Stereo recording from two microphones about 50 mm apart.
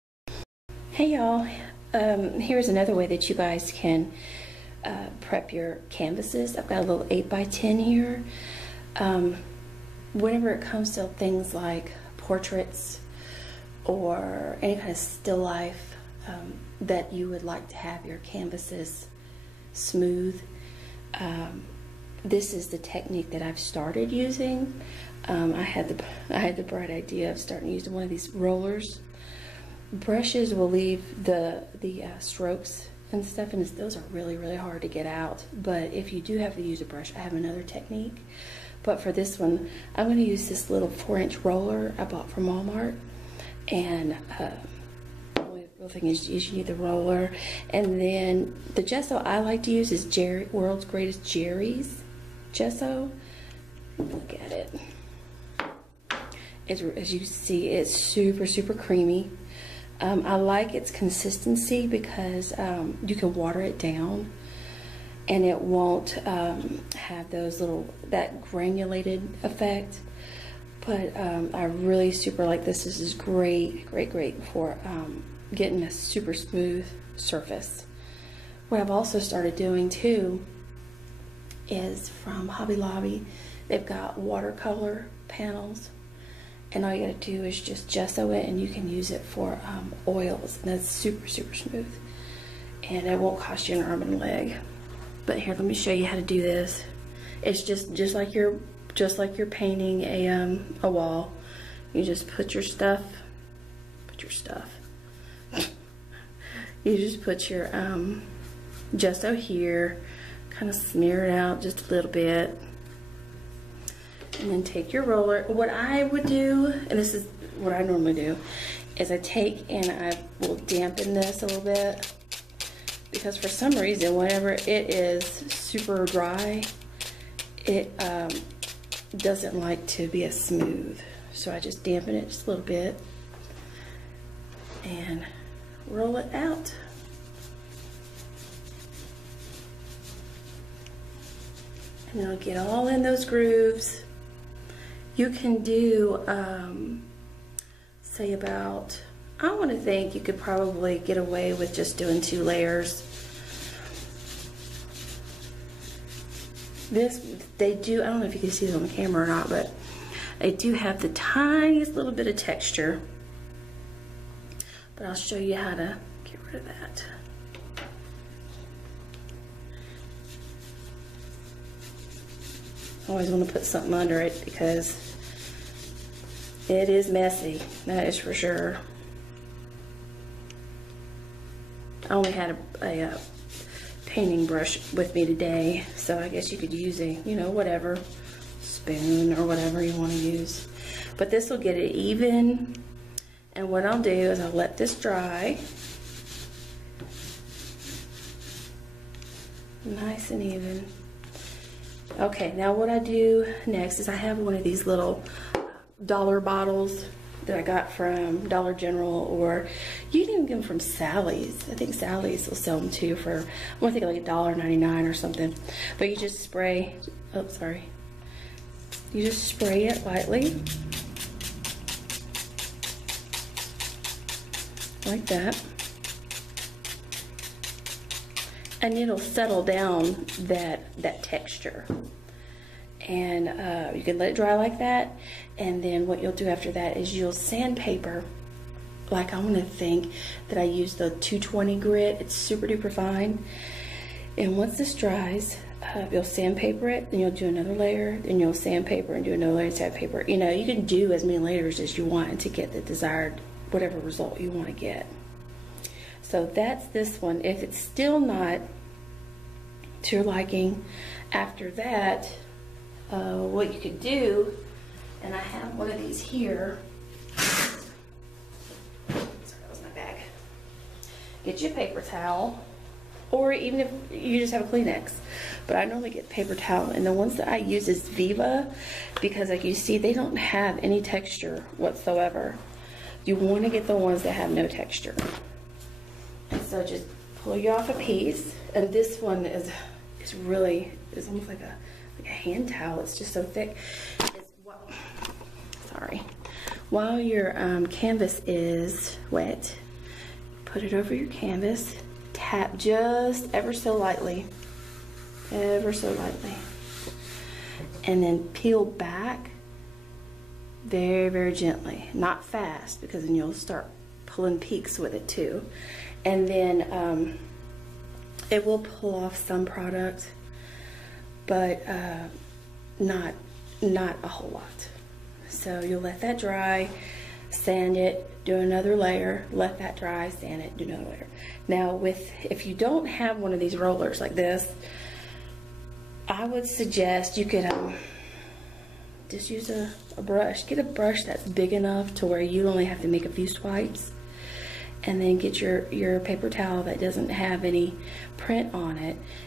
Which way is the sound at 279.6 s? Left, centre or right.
Centre.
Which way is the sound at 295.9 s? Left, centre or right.
Centre.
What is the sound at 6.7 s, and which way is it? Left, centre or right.
A woman's voice, centre.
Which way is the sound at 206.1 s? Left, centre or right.
Centre.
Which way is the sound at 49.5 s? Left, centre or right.
Right.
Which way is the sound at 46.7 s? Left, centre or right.
Centre.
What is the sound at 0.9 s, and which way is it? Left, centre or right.
A woman's voice, right.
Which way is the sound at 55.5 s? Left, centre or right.
Centre.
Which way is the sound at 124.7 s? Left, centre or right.
Right.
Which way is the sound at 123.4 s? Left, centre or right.
Centre.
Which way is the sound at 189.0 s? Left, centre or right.
Centre.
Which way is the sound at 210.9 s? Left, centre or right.
Centre.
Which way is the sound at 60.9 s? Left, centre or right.
Centre.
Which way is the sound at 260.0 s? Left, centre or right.
Centre.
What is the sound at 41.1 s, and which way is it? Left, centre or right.
Speech, right.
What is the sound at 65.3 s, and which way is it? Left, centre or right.
A woman's voice, right.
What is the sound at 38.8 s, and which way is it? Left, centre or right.
Speech, right.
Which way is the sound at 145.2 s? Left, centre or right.
Centre.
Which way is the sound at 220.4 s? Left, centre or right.
Centre.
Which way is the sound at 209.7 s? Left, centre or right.
Right.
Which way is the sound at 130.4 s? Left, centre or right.
Centre.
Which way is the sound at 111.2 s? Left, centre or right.
Centre.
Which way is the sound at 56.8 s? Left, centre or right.
Right.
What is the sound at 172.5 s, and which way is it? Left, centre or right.
Rub, centre.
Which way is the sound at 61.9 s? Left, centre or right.
Right.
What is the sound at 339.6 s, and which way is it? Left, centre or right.
Speech, centre.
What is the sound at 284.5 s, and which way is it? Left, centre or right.
Speech, centre.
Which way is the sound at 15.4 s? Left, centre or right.
Centre.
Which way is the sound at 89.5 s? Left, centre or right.
Centre.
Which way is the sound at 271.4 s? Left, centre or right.
Centre.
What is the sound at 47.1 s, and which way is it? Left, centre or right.
A woman's voice, centre.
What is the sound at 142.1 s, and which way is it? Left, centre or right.
Speech, centre.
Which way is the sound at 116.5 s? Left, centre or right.
Centre.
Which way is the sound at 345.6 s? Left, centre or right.
Centre.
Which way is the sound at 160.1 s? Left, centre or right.
Centre.